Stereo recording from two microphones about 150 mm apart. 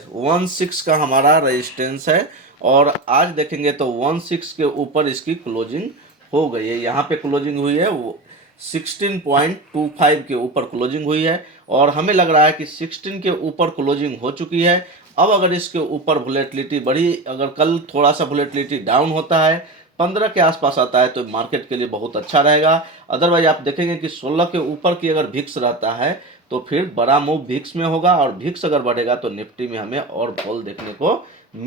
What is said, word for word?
One six का हमारा resistance है और आज देखेंगे तो वन सिक्स के ऊपर इसकी क्लोजिंग हो गई है। यहाँ पे क्लोजिंग हुई है वो सिक्सटीन पॉइंट टू फाइव के ऊपर क्लोजिंग हुई है और हमें लग रहा है कि सिक्सटीन के ऊपर क्लोजिंग हो चुकी है। अब अगर इसके ऊपर वोलेटिलिटी बढ़ी, अगर कल थोड़ा सा वोलेटिलिटी डाउन होता है, पंद्रह के आसपास आता है तो मार्केट के लिए बहुत अच्छा रहेगा। अदरवाइज आप देखेंगे कि सोलह के ऊपर की अगर विक्स रहता है तो फिर बड़ा मूव विक्स में होगा और विक्स अगर बढ़ेगा तो निफ्टी में हमें और फॉल देखने को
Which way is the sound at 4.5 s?
50° right (ahead or behind).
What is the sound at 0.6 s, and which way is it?
Speech, 65° right (ahead or behind).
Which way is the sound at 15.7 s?
55° right (ahead or behind).